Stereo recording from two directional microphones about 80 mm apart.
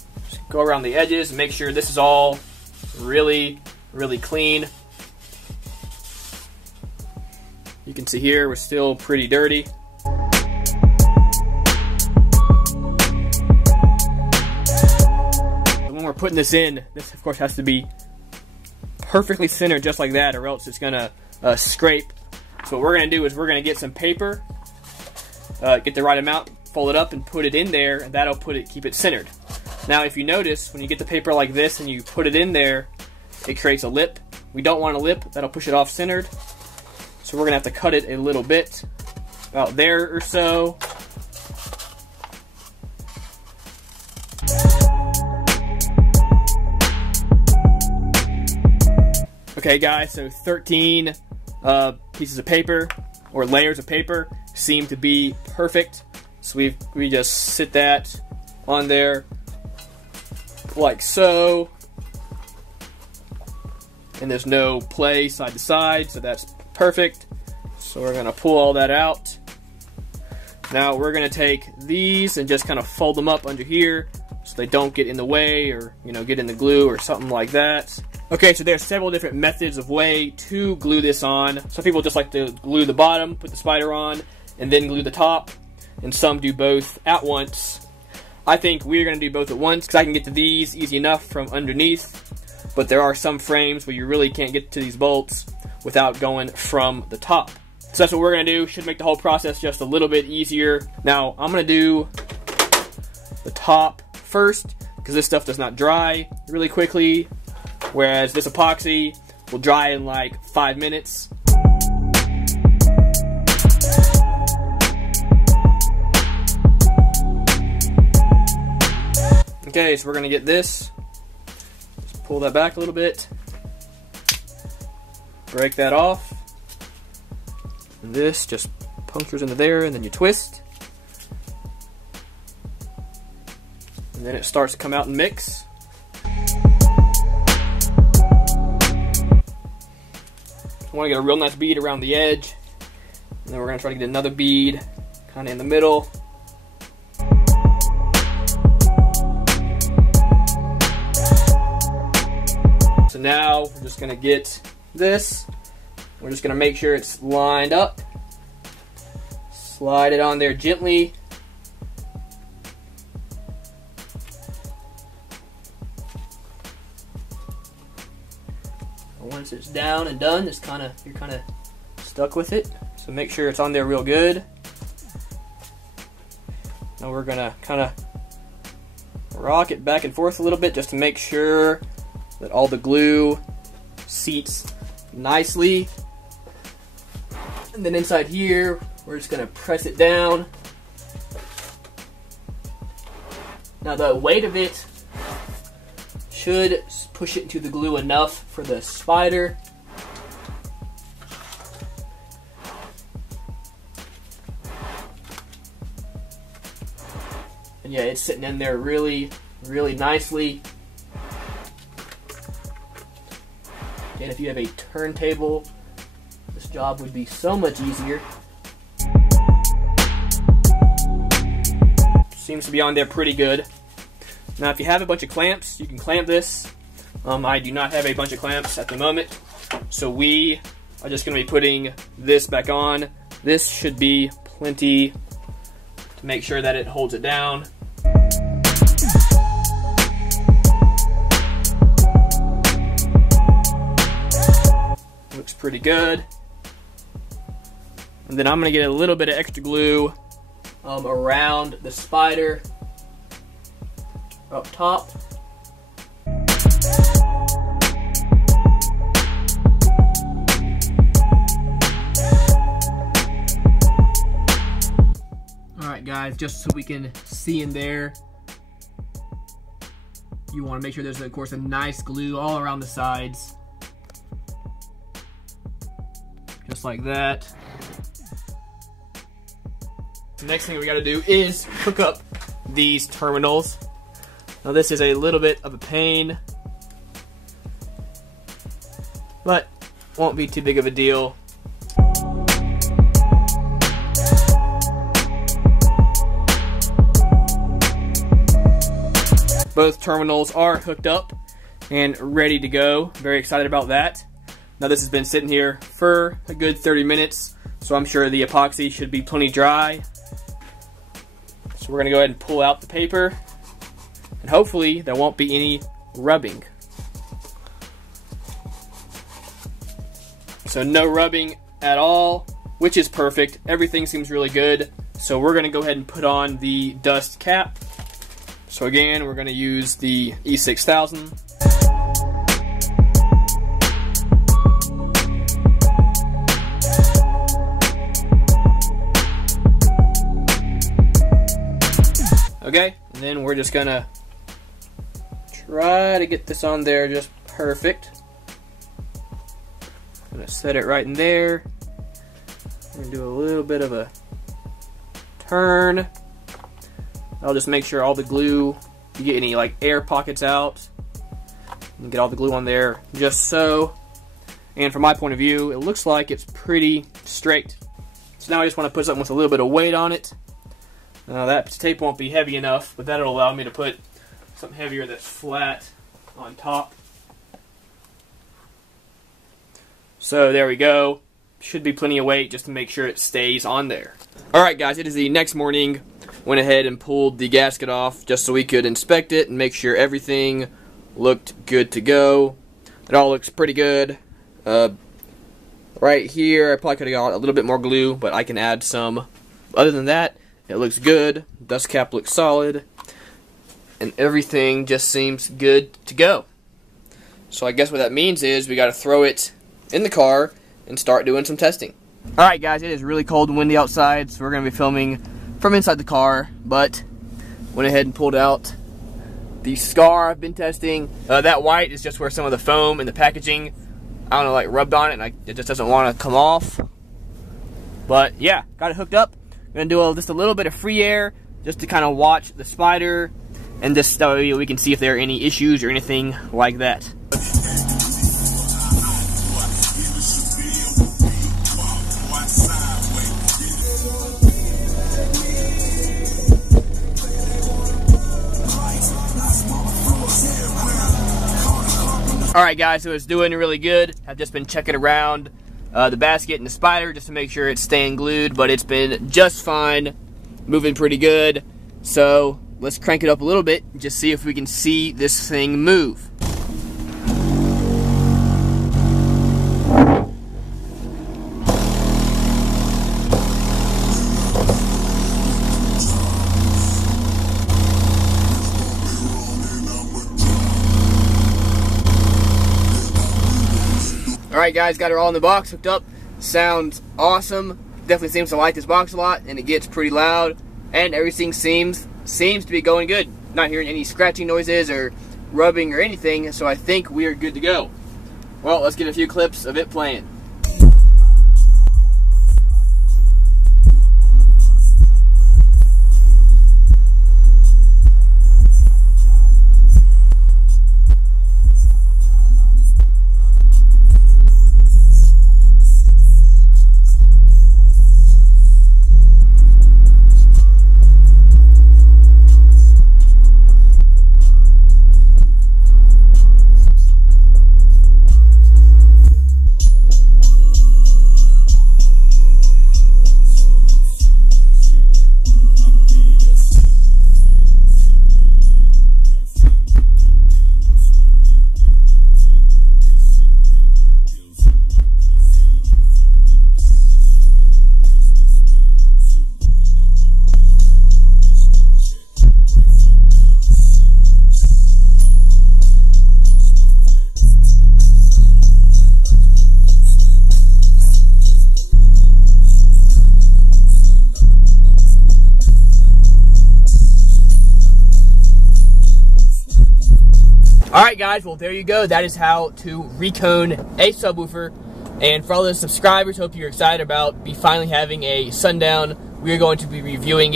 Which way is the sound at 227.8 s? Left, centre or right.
Centre.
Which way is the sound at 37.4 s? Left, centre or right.
Right.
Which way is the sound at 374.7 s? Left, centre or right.
Centre.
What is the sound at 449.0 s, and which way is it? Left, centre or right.
Music, right.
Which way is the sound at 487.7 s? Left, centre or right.
Centre.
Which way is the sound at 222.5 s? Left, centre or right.
Right.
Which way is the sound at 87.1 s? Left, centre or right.
Centre.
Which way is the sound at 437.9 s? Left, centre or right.
Right.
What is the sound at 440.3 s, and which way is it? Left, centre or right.
Music, right.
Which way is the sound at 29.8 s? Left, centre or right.
Right.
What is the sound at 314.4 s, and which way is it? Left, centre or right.
Speech, right.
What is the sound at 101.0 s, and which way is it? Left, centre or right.
Speech, right.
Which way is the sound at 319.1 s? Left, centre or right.
Centre.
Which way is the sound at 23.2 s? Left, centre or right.
Right.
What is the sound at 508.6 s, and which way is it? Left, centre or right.
Hum, centre.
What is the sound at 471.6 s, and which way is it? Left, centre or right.
Vehicle, centre.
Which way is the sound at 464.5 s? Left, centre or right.
Centre.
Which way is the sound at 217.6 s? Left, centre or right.
Centre.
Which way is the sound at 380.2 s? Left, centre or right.
Right.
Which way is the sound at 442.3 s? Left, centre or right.
Right.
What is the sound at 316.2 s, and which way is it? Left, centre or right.
Speech, right.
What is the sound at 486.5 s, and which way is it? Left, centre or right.
Speech, centre.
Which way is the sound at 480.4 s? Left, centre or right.
Centre.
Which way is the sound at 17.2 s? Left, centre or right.
Right.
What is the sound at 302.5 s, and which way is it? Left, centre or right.
Speech, centre.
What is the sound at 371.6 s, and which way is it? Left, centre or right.
Speech, right.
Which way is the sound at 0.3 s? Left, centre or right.
Right.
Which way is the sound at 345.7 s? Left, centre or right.
Right.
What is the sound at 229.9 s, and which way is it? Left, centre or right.
Speech, right.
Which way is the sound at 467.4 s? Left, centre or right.
Centre.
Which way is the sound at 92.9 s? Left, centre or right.
Right.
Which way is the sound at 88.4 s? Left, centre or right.
Right.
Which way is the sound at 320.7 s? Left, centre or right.
Right.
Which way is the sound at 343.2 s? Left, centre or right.
Right.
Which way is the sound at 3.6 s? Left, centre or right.
Centre.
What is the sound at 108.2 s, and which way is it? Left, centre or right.
Speech, right.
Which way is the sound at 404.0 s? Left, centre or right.
Centre.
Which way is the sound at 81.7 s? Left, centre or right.
Right.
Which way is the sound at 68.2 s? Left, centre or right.
Right.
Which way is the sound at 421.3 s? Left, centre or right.
Centre.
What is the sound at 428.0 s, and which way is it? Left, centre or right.
Speech, right.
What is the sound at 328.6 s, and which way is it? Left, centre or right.
Speech, right.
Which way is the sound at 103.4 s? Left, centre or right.
Right.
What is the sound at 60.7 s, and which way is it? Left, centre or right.
Speech, right.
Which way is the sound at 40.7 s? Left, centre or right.
Centre.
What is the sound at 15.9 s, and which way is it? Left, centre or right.
Speech, right.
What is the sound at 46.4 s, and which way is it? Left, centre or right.
Music, centre.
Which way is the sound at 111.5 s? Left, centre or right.
Centre.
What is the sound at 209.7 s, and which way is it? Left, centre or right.
Speech, centre.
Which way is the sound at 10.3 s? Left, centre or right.
Centre.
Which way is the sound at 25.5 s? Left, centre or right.
Right.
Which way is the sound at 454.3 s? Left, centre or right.
Centre.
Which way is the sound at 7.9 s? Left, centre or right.
Right.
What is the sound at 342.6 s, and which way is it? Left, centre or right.
Music, right.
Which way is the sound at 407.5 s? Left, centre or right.
Centre.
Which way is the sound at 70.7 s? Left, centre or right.
Right.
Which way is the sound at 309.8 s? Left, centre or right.
Right.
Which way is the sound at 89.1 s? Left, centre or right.
Right.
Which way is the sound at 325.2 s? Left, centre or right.
Right.